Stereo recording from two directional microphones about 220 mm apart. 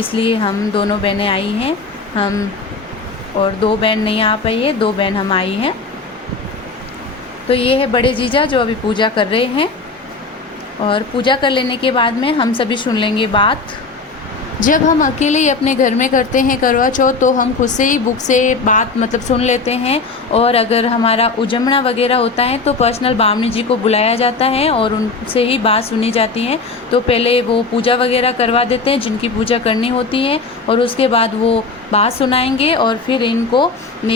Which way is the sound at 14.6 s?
35° left (ahead or behind).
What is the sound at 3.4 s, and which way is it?
A woman's voice, 25° left (ahead or behind).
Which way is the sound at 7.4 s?
25° left (ahead or behind).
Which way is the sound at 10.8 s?
20° left (ahead or behind).